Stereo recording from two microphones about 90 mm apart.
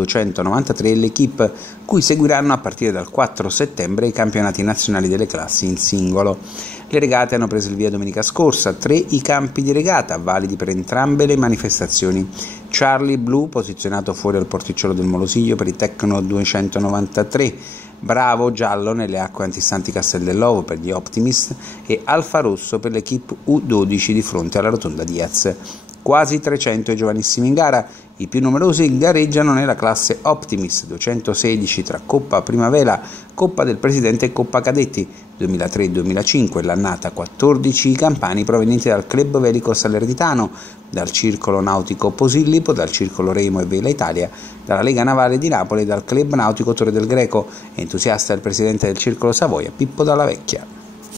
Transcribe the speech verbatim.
duecentonovantatré l'equipe cui seguiranno a partire dal quattro settembre i campionati nazionali delle classi in singolo. Le regate hanno preso il via domenica scorsa, tre i campi di regata, validi per entrambe le manifestazioni. Charlie Blu, posizionato fuori al porticciolo del Molosiglio per il Tecno duecentonovantatré, Bravo giallo nelle acque antistanti Castel dell'Ovo per gli Optimist e Alfa Rosso per l'equipe U dodici di fronte alla rotonda Diaz. Quasi trecento i giovanissimi in gara, i più numerosi gareggiano nella classe Optimist, duecentosedici tra Coppa Primavera, Coppa del Presidente e Coppa Cadetti, duemilatré duemilacinque, l'annata quattordici i campani provenienti dal Club Velico Salernitano, dal Circolo Nautico Posillipo, dal Circolo Remo e Vela Italia, dalla Lega Navale di Napoli e dal Club Nautico Torre del Greco, entusiasta il presidente del Circolo Savoia Pippo Dalla Vecchia.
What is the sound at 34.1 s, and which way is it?
Speech, 25° left (ahead or behind).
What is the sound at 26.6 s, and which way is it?
Speech, 30° left (ahead or behind).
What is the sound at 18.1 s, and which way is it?
Speech, 25° left (ahead or behind).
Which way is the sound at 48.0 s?
40° left (ahead or behind).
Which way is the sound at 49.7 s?
35° left (ahead or behind).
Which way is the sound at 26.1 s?
15° left (ahead or behind).